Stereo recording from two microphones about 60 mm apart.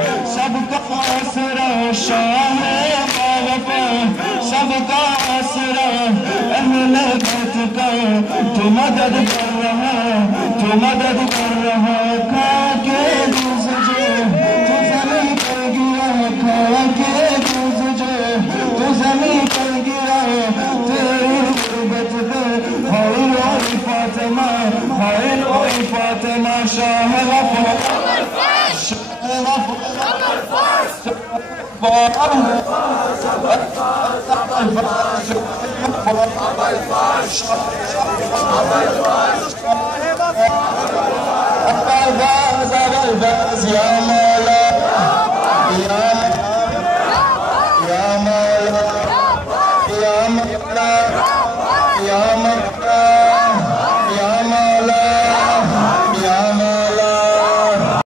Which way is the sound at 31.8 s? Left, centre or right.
Centre.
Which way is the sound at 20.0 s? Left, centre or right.
Right.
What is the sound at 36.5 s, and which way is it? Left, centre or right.
Battle cry, centre.